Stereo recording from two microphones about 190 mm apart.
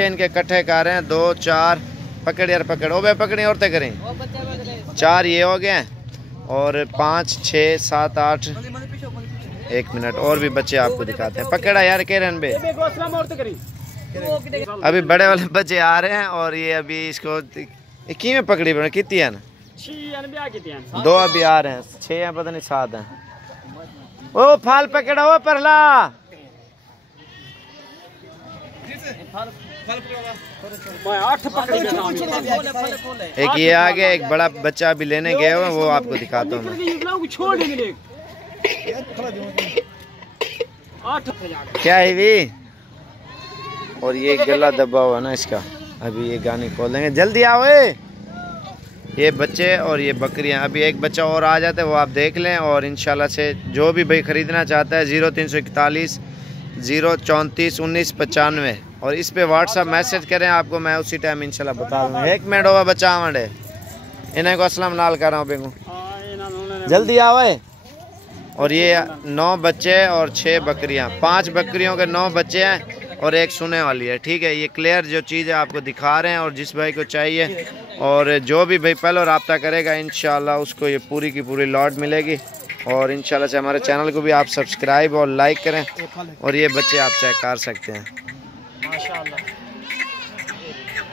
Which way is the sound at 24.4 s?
10° right (ahead or behind).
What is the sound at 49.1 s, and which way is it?
Speech, 5° right (ahead or behind).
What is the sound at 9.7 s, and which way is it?
Speech, centre (ahead or behind).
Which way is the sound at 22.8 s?
5° right (ahead or behind).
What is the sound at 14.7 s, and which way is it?
Speech, centre (ahead or behind).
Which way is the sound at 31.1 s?
15° left (ahead or behind).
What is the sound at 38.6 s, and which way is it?
A woman's voice, 45° right (ahead or behind).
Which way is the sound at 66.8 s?
15° right (ahead or behind).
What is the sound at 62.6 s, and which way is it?
Speech, centre (ahead or behind).